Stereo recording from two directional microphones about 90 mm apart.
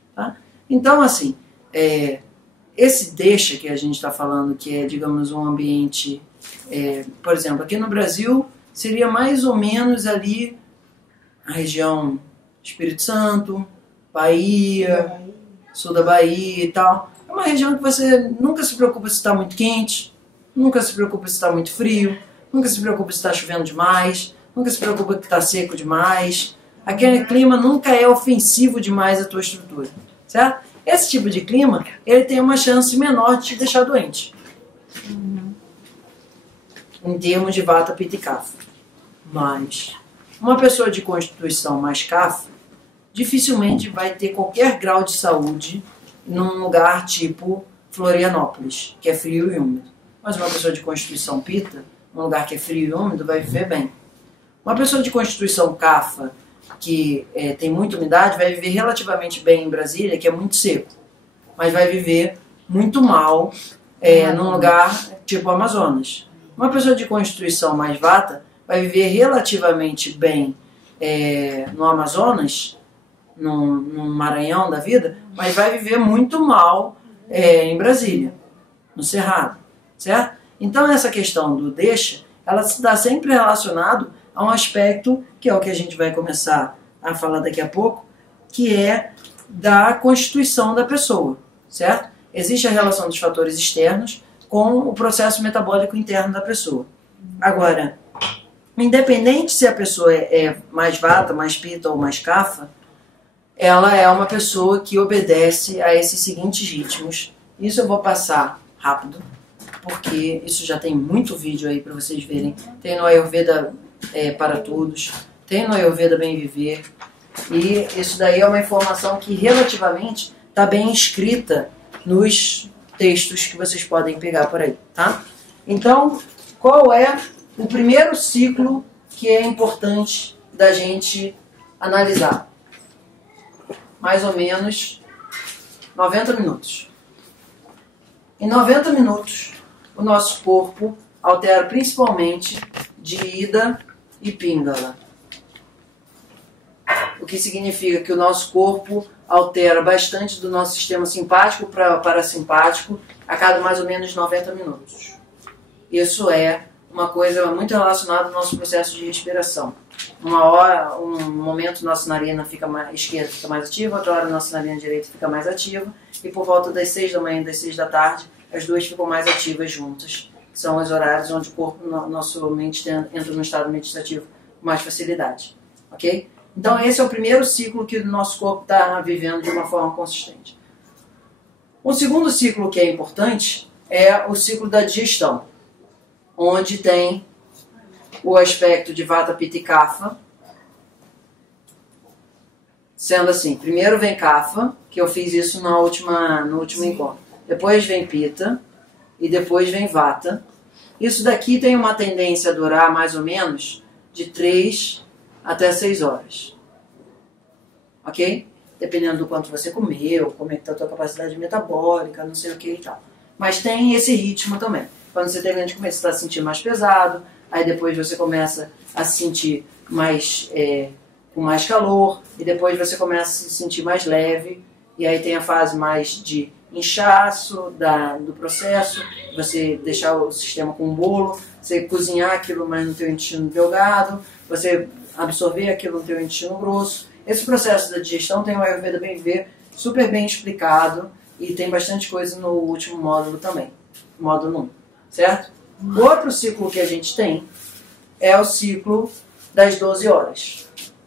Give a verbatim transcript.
Tá? Então, assim, é, esse deixa que a gente está falando, que é, digamos, um ambiente, é, por exemplo, aqui no Brasil, seria mais ou menos ali a região Espírito Santo, Bahia, sul da Bahia e tal. É uma região que você nunca se preocupa se está muito quente, nunca se preocupa se está muito frio, nunca se preocupa se está chovendo demais, nunca se preocupa que está seco demais. Aquele clima nunca é ofensivo demais à tua estrutura, certo? Esse tipo de clima, ele tem uma chance menor de te deixar doente. Uhum. Em termos de Vata, Pitta e Kapha. Mas uma pessoa de constituição mais Kapha dificilmente vai ter qualquer grau de saúde num lugar tipo Florianópolis, que é frio e úmido. Mas uma pessoa de constituição Pitta, num lugar que é frio e úmido, vai viver bem. Uma pessoa de constituição Kapha, que é, tem muita umidade, vai viver relativamente bem em Brasília, que é muito seco. Mas vai viver muito mal é, num lugar tipo Amazonas. Uma pessoa de constituição mais Vata vai viver relativamente bem é, no Amazonas, no, no Maranhão da vida, mas vai viver muito mal é, em Brasília, no Cerrado, certo? Então essa questão do deixa, ela se dá sempre relacionado a um aspecto, que é o que a gente vai começar a falar daqui a pouco, que é da constituição da pessoa, certo? Existe a relação dos fatores externos com o processo metabólico interno da pessoa. Agora, independente se a pessoa é mais Vata, mais Pitta ou mais Kapha, ela é uma pessoa que obedece a esses seguintes ritmos. Isso eu vou passar rápido, porque isso já tem muito vídeo aí para vocês verem. Tem no Ayurveda é, para Todos, tem no Ayurveda Bem Viver, e isso daí é uma informação que relativamente está bem escrita nos textos que vocês podem pegar por aí, tá? Então, qual é o primeiro ciclo que é importante da gente analisar? Mais ou menos noventa minutos. Em noventa minutos, o nosso corpo altera principalmente de Ida e Pingala. O que significa que o nosso corpo altera bastante do nosso sistema simpático para parasimpático a cada mais ou menos noventa minutos. Isso é uma coisa muito relacionada ao nosso processo de respiração. Uma hora, um momento, nossa narina fica mais, esquerda fica mais ativa, outra hora nossa narina direita fica mais ativa, e por volta das seis da manhã e das seis da tarde, as duas ficam mais ativas juntas. São os horários onde o corpo, nosso mente entra no estado meditativo com mais facilidade. Ok? Então esse é o primeiro ciclo que o nosso corpo está vivendo de uma forma consistente. O segundo ciclo que é importante é o ciclo da digestão, onde tem o aspecto de Vata, Pitta e Kapha. Sendo assim, primeiro vem Kapha, que eu fiz isso na última, no último Sim. encontro. Depois vem Pitta e depois vem Vata. Isso daqui tem uma tendência a durar mais ou menos de três até seis horas. Ok? Dependendo do quanto você comeu, como é que está a tua capacidade metabólica, não sei o que e tal. Mas tem esse ritmo também. Quando você termina de comer, você está se sentindo mais pesado, aí depois você começa a se sentir mais, é, com mais calor, e depois você começa a se sentir mais leve, e aí tem a fase mais de inchaço da, do processo, você deixar o sistema com um bolo, você cozinhar aquilo mais no teu intestino delgado, você absorver aquilo no teu intestino grosso. Esse processo da digestão tem o Ayurveda Bem Viver super bem explicado, e tem bastante coisa no último módulo também, módulo um, certo? O outro ciclo que a gente tem é o ciclo das doze horas.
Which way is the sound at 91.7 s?
Centre (ahead or behind).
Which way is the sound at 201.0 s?
15° left (ahead or behind).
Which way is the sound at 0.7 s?
Centre (ahead or behind).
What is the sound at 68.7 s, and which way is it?
Speech, centre (ahead or behind).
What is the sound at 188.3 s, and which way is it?
Speech, 10° left (ahead or behind).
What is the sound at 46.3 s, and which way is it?
Speech, centre (ahead or behind).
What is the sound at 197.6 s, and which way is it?
Speech, 10° left (ahead or behind).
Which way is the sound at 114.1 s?
Centre (ahead or behind).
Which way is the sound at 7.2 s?
Centre (ahead or behind).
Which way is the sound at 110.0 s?
Centre (ahead or behind).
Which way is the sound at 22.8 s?
Centre (ahead or behind).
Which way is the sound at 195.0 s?
10° left (ahead or behind).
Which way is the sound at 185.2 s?
5° right (ahead or behind).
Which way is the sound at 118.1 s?
Centre (ahead or behind).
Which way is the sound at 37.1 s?
Centre (ahead or behind).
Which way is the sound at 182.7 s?
10° left (ahead or behind).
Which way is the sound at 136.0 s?
15° left (ahead or behind).